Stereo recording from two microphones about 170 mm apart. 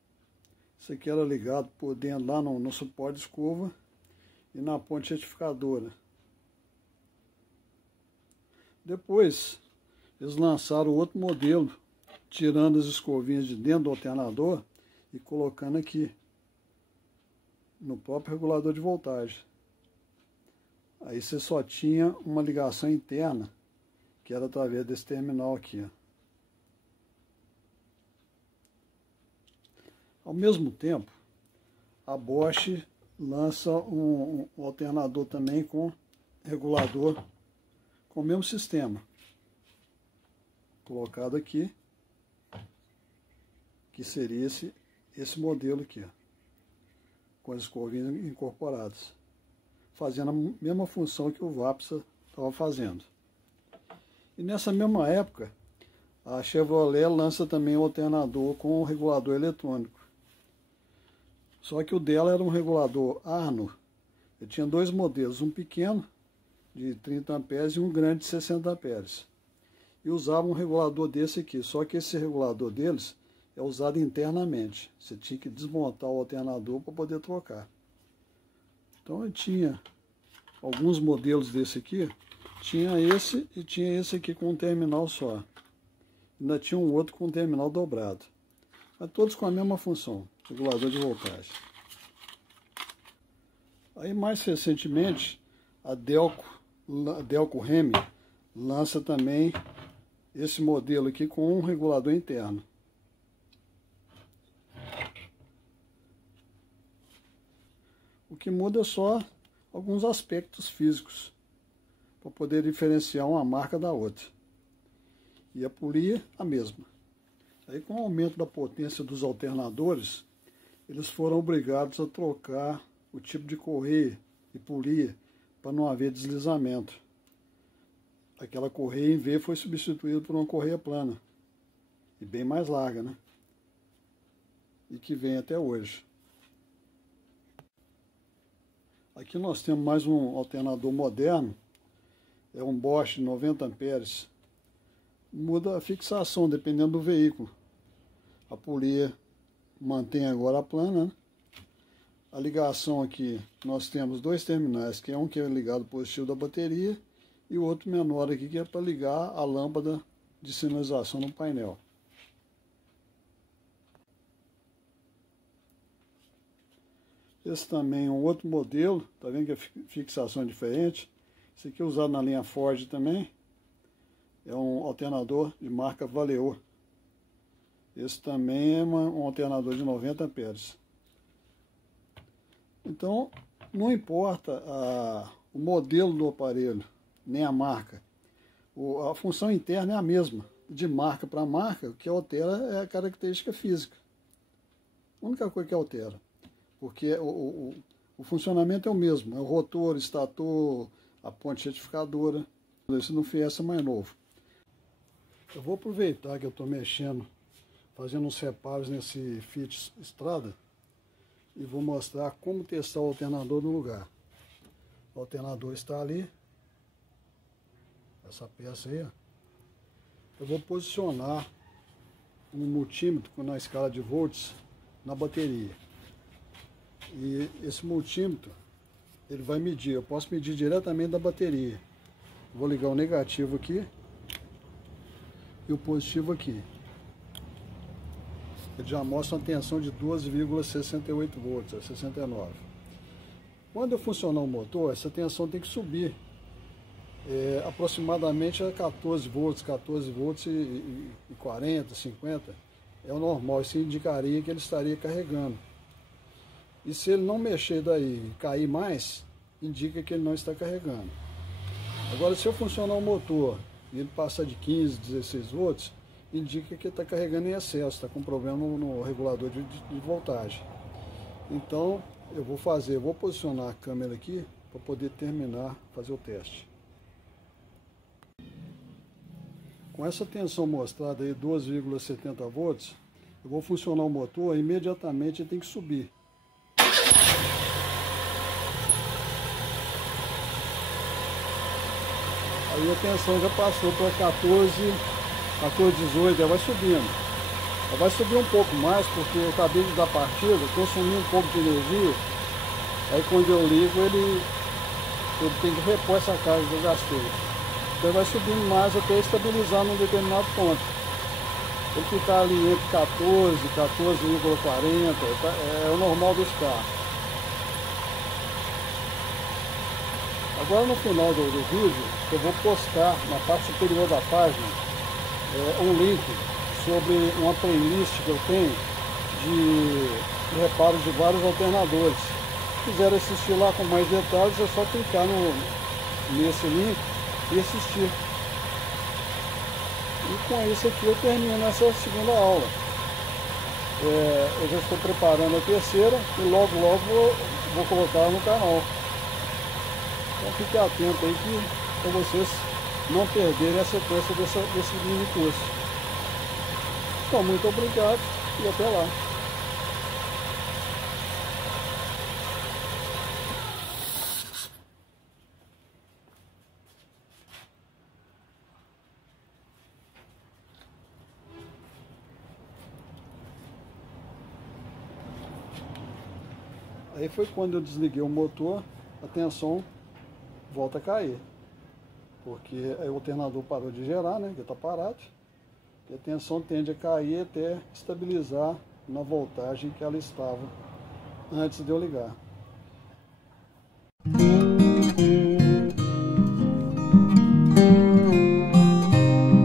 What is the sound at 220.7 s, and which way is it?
Speech, 5° left (ahead or behind).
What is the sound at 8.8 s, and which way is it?
Speech, 10° left (ahead or behind).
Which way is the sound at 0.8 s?
10° left (ahead or behind).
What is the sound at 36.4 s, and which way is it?
Speech, centre (ahead or behind).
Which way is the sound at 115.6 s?
15° left (ahead or behind).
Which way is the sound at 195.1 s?
25° left (ahead or behind).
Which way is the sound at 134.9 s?
20° left (ahead or behind).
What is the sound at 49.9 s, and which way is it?
Speech, 20° left (ahead or behind).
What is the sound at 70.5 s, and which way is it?
Speech, 20° left (ahead or behind).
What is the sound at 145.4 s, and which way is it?
Speech, 15° left (ahead or behind).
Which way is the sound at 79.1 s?
10° right (ahead or behind).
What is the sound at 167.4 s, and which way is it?
Speech, 15° left (ahead or behind).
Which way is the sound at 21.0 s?
15° left (ahead or behind).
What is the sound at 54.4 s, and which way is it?
Speech, centre (ahead or behind).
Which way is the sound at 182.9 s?
20° left (ahead or behind).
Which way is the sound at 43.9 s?
15° left (ahead or behind).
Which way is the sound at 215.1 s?
10° left (ahead or behind).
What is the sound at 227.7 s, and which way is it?
Speech, 15° left (ahead or behind).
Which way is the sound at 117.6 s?
Centre (ahead or behind).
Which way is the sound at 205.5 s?
5° left (ahead or behind).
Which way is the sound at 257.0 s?
15° left (ahead or behind).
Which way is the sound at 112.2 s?
15° left (ahead or behind).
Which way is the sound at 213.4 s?
15° left (ahead or behind).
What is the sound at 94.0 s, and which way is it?
Speech, 10° left (ahead or behind).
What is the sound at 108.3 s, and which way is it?
Speech, 15° left (ahead or behind).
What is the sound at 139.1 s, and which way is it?
Speech, 5° left (ahead or behind).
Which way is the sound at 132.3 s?
10° left (ahead or behind).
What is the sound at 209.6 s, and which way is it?
Speech, 55° left (ahead or behind).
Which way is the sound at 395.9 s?
90° left.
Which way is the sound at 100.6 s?
10° left (ahead or behind).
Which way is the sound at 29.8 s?
10° left (ahead or behind).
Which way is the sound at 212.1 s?
15° left (ahead or behind).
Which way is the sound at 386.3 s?
15° left (ahead or behind).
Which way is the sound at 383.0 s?
10° left (ahead or behind).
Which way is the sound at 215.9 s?
20° left (ahead or behind).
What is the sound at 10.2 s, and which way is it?
Speech, 10° right (ahead or behind).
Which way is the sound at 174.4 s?
10° left (ahead or behind).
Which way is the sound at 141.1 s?
15° left (ahead or behind).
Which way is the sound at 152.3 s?
20° left (ahead or behind).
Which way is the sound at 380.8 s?
15° left (ahead or behind).